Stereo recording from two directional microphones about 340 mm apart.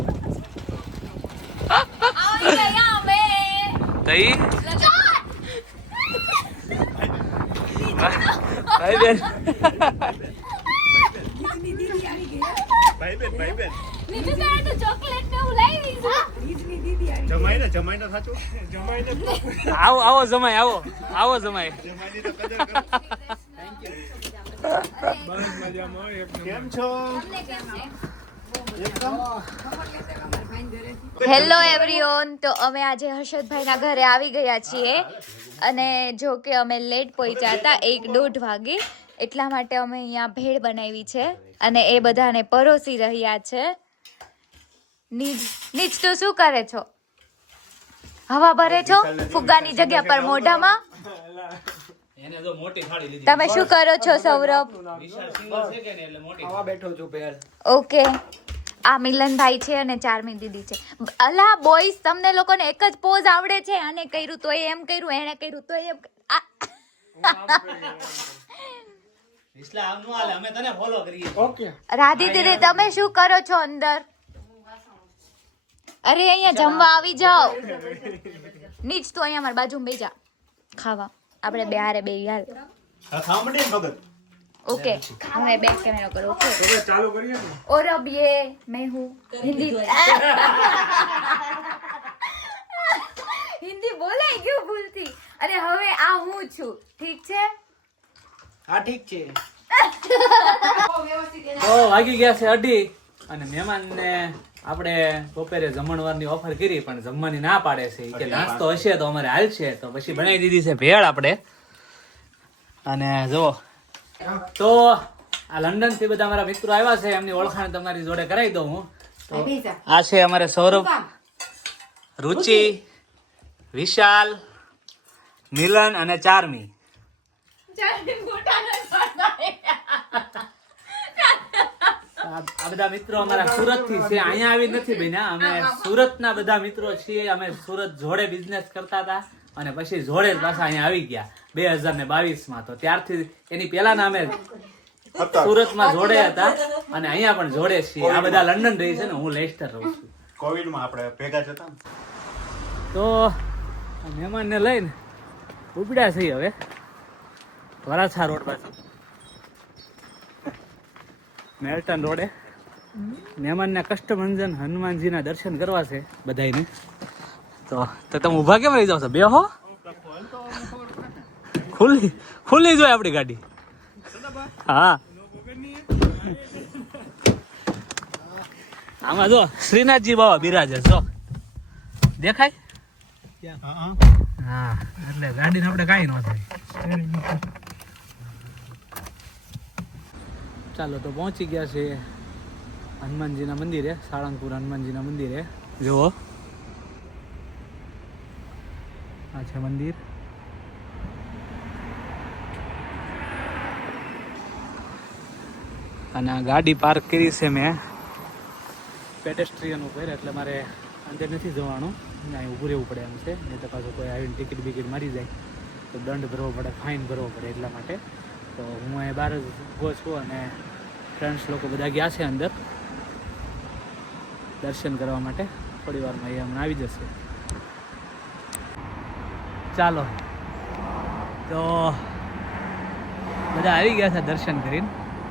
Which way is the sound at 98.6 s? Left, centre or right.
Left.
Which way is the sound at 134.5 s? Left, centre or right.
Right.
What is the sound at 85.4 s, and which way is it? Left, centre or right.
Chopping, right.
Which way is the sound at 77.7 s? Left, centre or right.
Left.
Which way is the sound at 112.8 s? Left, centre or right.
Centre.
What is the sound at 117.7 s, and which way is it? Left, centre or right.
Speech, centre.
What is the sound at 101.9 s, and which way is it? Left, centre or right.
Speech, centre.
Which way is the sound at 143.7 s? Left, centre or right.
Centre.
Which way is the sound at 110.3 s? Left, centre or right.
Right.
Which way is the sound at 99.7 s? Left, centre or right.
Centre.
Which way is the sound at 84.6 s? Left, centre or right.
Centre.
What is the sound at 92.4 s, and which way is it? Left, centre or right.
Giggle, centre.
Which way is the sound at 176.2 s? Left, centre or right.
Centre.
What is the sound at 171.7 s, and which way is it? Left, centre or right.
Speech, centre.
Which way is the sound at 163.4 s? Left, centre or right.
Centre.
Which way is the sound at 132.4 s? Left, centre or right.
Centre.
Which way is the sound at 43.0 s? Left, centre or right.
Centre.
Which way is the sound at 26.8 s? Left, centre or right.
Centre.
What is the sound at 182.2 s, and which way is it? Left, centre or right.
Speech, centre.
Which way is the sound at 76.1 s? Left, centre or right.
Centre.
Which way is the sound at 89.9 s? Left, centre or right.
Centre.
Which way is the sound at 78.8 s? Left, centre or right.
Centre.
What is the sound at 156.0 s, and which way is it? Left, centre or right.
Speech, centre.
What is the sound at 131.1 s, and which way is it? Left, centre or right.
Laughter, right.